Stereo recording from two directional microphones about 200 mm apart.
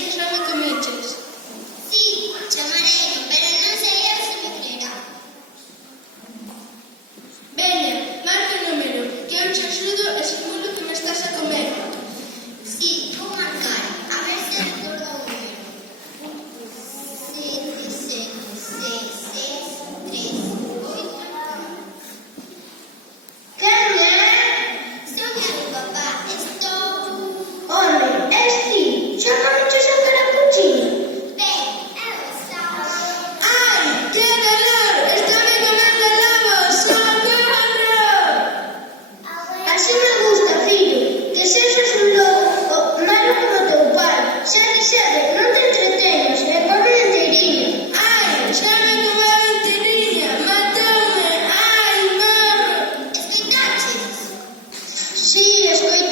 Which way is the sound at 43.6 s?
15° right (ahead or behind).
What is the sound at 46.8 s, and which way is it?
Child singing, 15° right (ahead or behind).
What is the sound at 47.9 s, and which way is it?
Singing, 15° right (ahead or behind).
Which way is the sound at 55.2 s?
15° right (ahead or behind).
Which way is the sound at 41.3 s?
15° right (ahead or behind).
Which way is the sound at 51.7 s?
15° right (ahead or behind).